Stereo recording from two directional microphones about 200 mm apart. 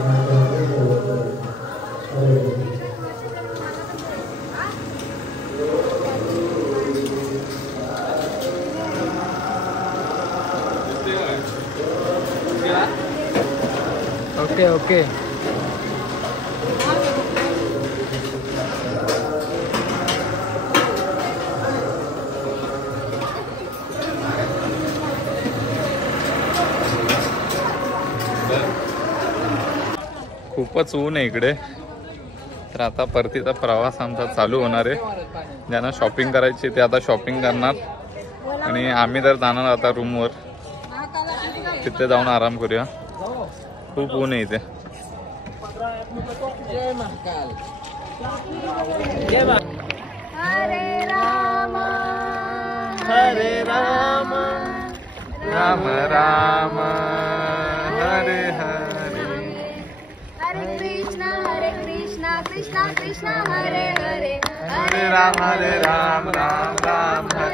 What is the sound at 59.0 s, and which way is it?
Vehicle, 5° right (ahead or behind).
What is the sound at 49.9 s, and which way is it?
Child singing, 5° right (ahead or behind).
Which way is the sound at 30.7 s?
Centre (ahead or behind).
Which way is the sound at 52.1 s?
5° right (ahead or behind).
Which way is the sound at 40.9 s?
25° left (ahead or behind).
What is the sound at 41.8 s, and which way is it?
A man's voice, centre (ahead or behind).